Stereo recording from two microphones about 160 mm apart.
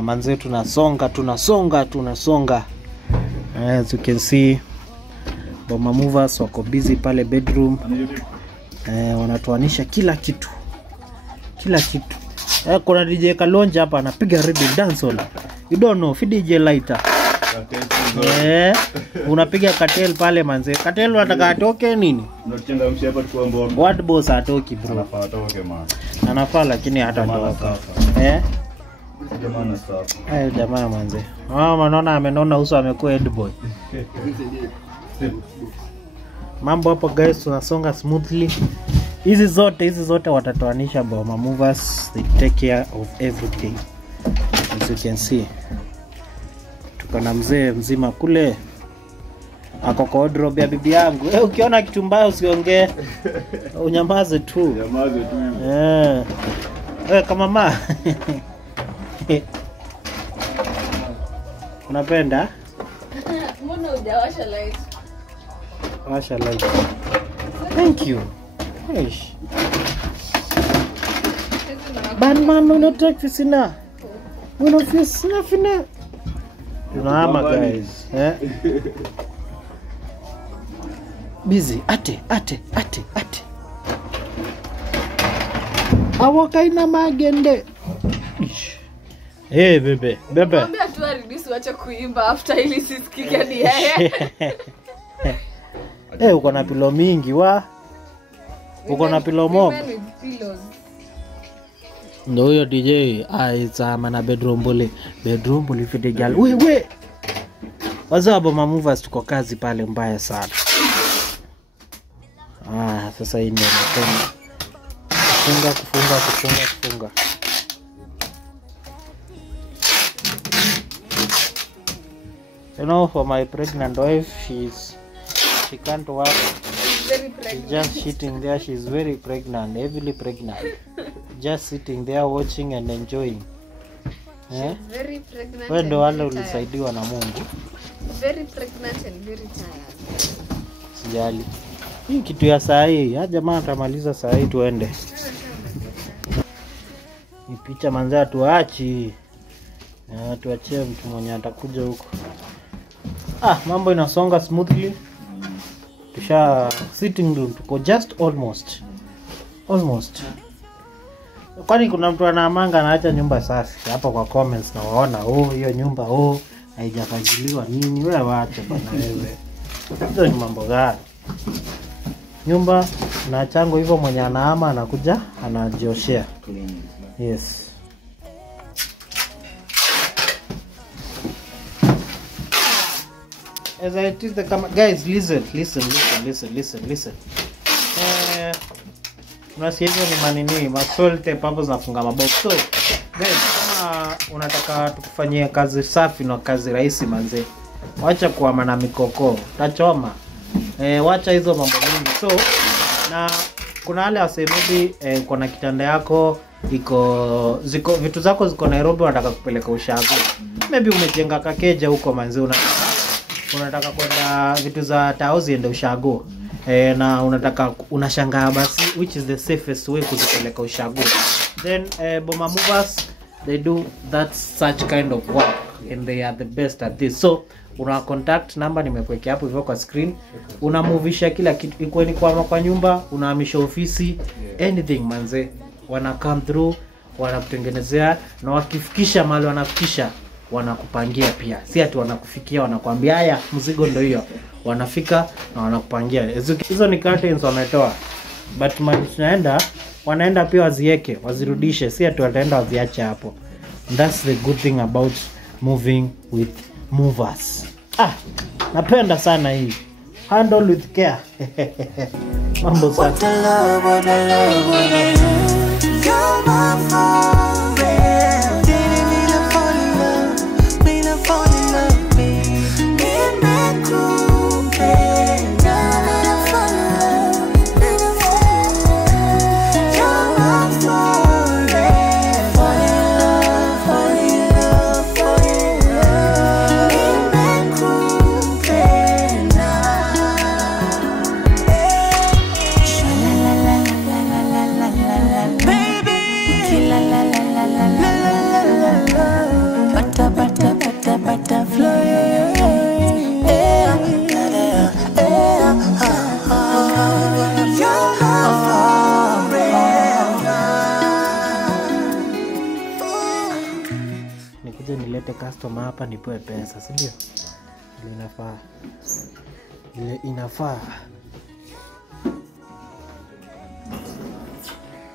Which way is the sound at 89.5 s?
Centre (ahead or behind).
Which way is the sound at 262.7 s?
Centre (ahead or behind).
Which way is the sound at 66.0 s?
15° right (ahead or behind).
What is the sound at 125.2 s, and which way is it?
Music, 40° left (ahead or behind).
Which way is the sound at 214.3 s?
5° right (ahead or behind).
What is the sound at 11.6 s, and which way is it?
Speech, 15° right (ahead or behind).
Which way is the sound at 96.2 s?
20° left (ahead or behind).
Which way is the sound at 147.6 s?
5° right (ahead or behind).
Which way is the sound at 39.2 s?
15° left (ahead or behind).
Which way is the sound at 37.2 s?
5° left (ahead or behind).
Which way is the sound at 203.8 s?
5° right (ahead or behind).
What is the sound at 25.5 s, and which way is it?
Speech, 5° left (ahead or behind).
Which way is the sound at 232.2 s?
10° right (ahead or behind).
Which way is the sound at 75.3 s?
5° right (ahead or behind).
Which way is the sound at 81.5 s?
5° right (ahead or behind).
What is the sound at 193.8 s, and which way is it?
Speech, centre (ahead or behind).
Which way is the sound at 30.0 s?
10° right (ahead or behind).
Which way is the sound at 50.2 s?
10° right (ahead or behind).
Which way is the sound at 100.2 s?
20° right (ahead or behind).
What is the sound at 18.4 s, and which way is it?
Speech, 5° right (ahead or behind).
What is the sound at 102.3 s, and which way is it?
Speech, 30° left (ahead or behind).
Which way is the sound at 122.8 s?
5° left (ahead or behind).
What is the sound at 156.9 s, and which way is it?
Speech, 10° right (ahead or behind).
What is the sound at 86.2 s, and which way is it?
Speech, 5° left (ahead or behind).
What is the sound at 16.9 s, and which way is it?
Rub, 5° left (ahead or behind).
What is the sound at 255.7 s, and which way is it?
Speech, centre (ahead or behind).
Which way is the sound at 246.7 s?
10° left (ahead or behind).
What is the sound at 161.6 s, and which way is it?
Speech, centre (ahead or behind).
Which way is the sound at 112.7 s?
10° left (ahead or behind).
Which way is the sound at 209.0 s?
5° right (ahead or behind).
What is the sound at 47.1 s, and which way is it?
Speech, 10° right (ahead or behind).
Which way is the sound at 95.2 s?
15° right (ahead or behind).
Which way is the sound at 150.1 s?
10° right (ahead or behind).